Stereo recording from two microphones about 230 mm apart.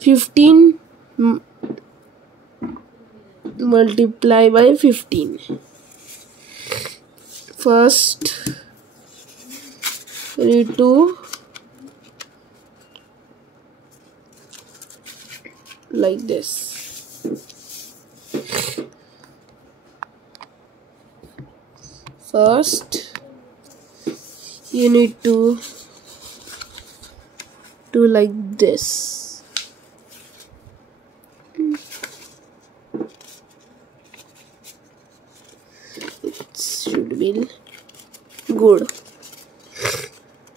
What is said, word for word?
fifteen multiply by fifteen. First we need to like this. First you need to do like this. It should be good.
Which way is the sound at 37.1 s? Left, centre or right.
Centre.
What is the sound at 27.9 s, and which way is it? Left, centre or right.
A woman's voice, centre.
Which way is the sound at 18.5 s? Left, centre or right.
Right.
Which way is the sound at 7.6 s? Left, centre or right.
Right.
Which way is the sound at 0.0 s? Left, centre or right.
Right.